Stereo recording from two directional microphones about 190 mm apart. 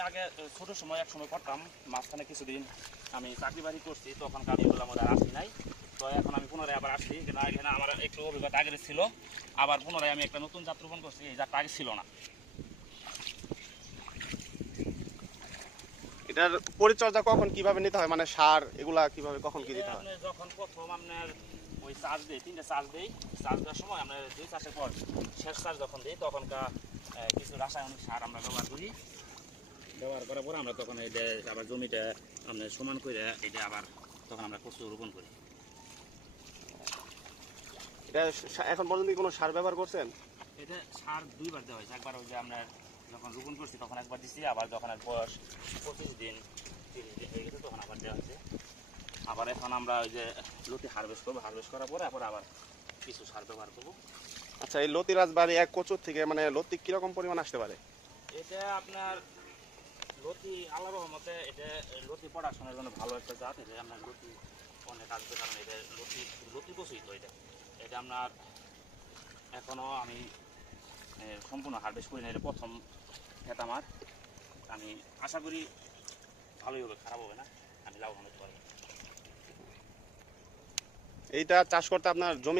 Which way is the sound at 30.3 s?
25° right (ahead or behind).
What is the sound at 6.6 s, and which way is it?
Speech, 35° left (ahead or behind).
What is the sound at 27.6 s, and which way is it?
Speech, 15° right (ahead or behind).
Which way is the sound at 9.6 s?
35° left (ahead or behind).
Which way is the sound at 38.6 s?
25° right (ahead or behind).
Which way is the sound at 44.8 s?
30° left (ahead or behind).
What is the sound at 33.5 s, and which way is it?
Speech, 5° right (ahead or behind).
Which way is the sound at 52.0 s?
5° left (ahead or behind).